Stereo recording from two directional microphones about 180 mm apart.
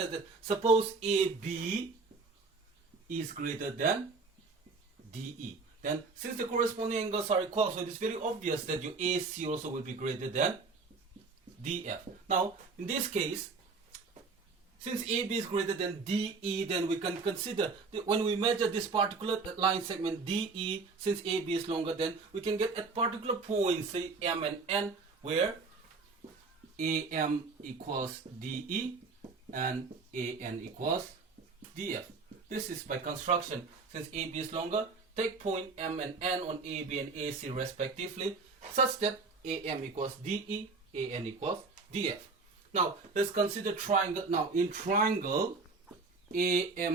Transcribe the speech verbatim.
Suppose A B is greater than D E. Then, since the corresponding angles are equal, so it is very obvious that your A C also will be greater than D F. Now, in this case, since A B is greater than D E, then we can consider that when we measure this particular line segment D E, since A B is longer, then we can get at particular points, say M and N, where A M equals D E and A N equals D F. This is by construction. Since A B is longer, take point M and N on A B and A C respectively, such that A M equals D E, A N equals D F. Now, let's consider triangle. Now, in triangle A M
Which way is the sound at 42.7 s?
50° right (ahead or behind).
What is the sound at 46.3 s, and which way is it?
Speech, 55° right (ahead or behind).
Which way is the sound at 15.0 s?
40° right (ahead or behind).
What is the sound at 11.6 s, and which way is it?
A man's voice, 45° right (ahead or behind).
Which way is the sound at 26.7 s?
50° right (ahead or behind).